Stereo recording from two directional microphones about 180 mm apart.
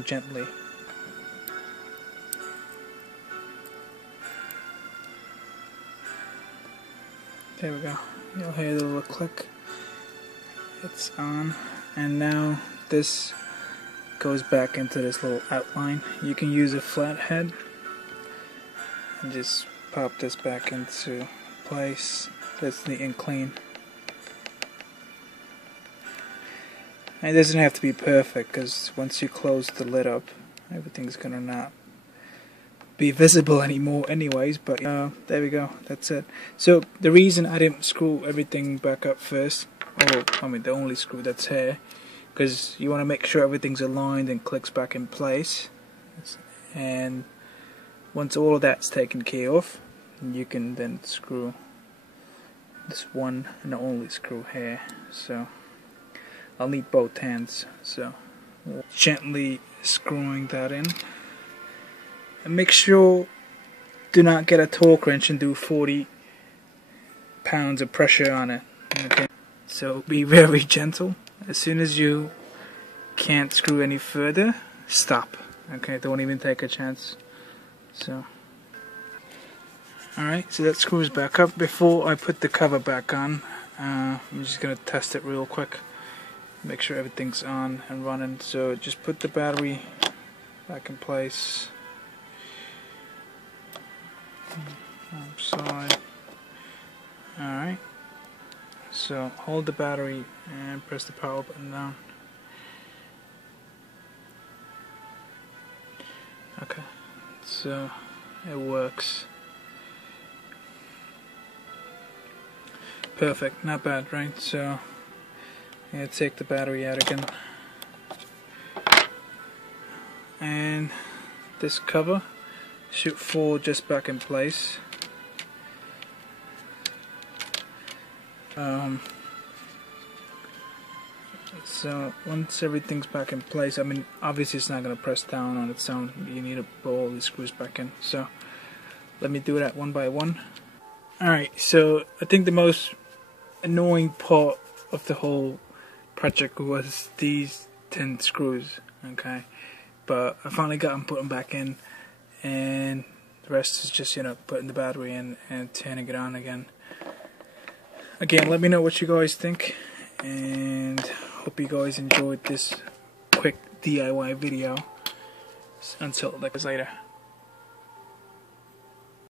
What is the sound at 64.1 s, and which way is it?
Speech, 25° left (ahead or behind).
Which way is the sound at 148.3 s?
15° left (ahead or behind).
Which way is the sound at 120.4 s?
10° left (ahead or behind).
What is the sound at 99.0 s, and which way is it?
Speech, 5° left (ahead or behind).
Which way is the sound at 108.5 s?
10° left (ahead or behind).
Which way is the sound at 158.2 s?
15° left (ahead or behind).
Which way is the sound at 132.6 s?
15° left (ahead or behind).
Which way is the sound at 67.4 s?
15° left (ahead or behind).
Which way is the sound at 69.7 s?
15° left (ahead or behind).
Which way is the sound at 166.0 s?
10° left (ahead or behind).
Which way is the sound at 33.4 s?
25° left (ahead or behind).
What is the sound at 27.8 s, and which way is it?
Speech, 20° left (ahead or behind).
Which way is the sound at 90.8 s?
10° left (ahead or behind).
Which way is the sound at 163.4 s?
15° left (ahead or behind).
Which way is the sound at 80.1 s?
5° left (ahead or behind).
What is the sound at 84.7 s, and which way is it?
Speech, 10° left (ahead or behind).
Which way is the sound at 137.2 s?
10° left (ahead or behind).